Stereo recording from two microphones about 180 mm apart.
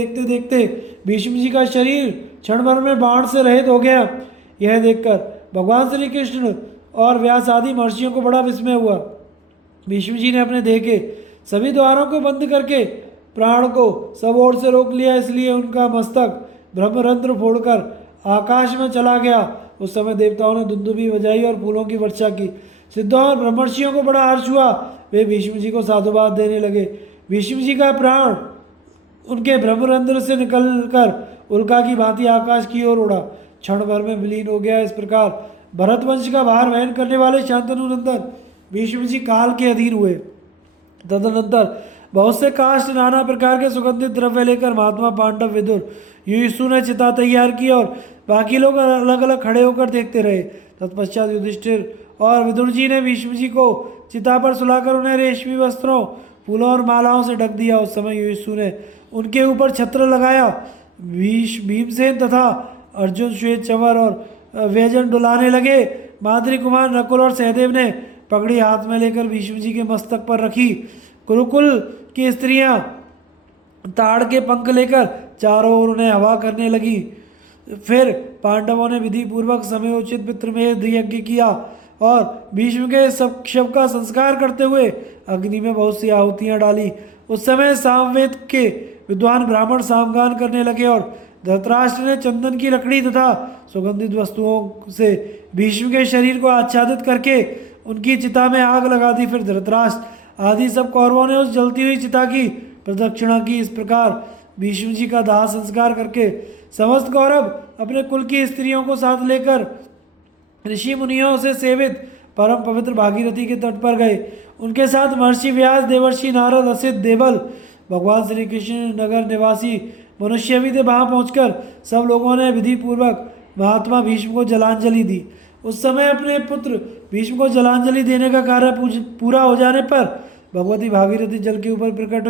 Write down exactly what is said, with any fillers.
देखते देखते भीष्म जी का शरीर क्षण भर में बाण से रहित हो गया। यह देखकर भगवान श्री कृष्ण और व्यास आदि महर्षियों को बड़ा विस्मय हुआ। भीष्म जी ने अपने देह के सभी द्वारों को बंद करके प्राण को सब ओर से रोक लिया, इसलिए उनका मस्तक ब्रह्मरंध्र फोड़कर आकाश में चला गया। उस समय देवताओं ने दुंदुभी बजाई और फूलों की वर्षा की। सिद्धों और ब्रह्मर्षियों को बड़ा हर्ष हुआ। वे भीष्म जी को साधुवाद देने लगे। भीष्म जी का प्राण उनके ब्रह्मरंध्र से निकलकर उल्का की भांति आकाश की ओर उड़ा, क्षण भर में विलीन हो गया। इस प्रकार भरतवंश का भार वहन करने वाले शांतनु नंदन भीष्म जी काल के अधीन हुए। तदनंतर बहुत से काष्ठ नाना प्रकार के सुगंधित द्रव्य लेकर महात्मा पांडव, विदुर, युयुत्सु ने चिता तैयार की और बाकी लोग अलग अलग खड़े होकर देखते रहे। तत्पश्चात युधिष्ठिर और विदुर जी ने भीष्म जी को चिता पर सुलाकर उन्हें रेशमी वस्त्रों, फूलों और मालाओं से ढक दिया। उस समय युयुत्सु ने उनके ऊपर छत्र लगाया। भीष भीमसेन तथा अर्जुन श्वेत चंवर और व्यजन डुलाने लगे। माद्री कुमार नकुल और सहदेव ने पगड़ी हाथ में लेकर भीष्म जी के मस्तक पर रखी। कुरुकुल की स्त्रियां ताड़ के पंख लेकर चारों ओर उन्हें हवा करने लगी। फिर पांडवों ने विधि पूर्वक समयोचित पितृमेध यज्ञ किया और भीष्म के सब शव का संस्कार करते हुए अग्नि में बहुत सी आहुतियाँ डाली। उस समय सामवेद के विद्वान ब्राह्मण सामगान करने लगे और धृतराष्ट्र ने चंदन की लकड़ी तथा सुगंधित वस्तुओं से भीष्म के शरीर को आच्छादित करके उनकी चिता में आग लगा दी। फिर धृतराष्ट्र आदि सब कौरवों ने उस जलती हुई चिता की प्रदक्षिणा की। इस प्रकार भीष्म जी का दाह संस्कार करके समस्त कौरव अपने कुल की स्त्रियों को साथ लेकर ऋषि मुनियों से सेवित परम पवित्र भागीरथी के तट पर गए। उनके साथ महर्षि व्यास, देवर्षि नारद, असित, देवल, भगवान श्री कृष्ण, नगर निवासी मनुष्य भी थे। वहाँ पहुँचकर सब लोगों ने विधि पूर्वक महात्मा भीष्म को जलांजलि दी। उस समय अपने पुत्र भीष्म को जलांजलि देने का कार्य पूरा हो जाने पर भगवती भागीरथी जल के ऊपर प्रकट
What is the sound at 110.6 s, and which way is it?
A man's voice, 45° right (ahead or behind).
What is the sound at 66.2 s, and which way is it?
Speech, 45° right (ahead or behind).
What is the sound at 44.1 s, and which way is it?
A man's voice, 45° right (ahead or behind).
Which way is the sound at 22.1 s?
40° right (ahead or behind).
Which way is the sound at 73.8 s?
50° right (ahead or behind).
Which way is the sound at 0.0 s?
40° right (ahead or behind).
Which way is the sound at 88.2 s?
50° right (ahead or behind).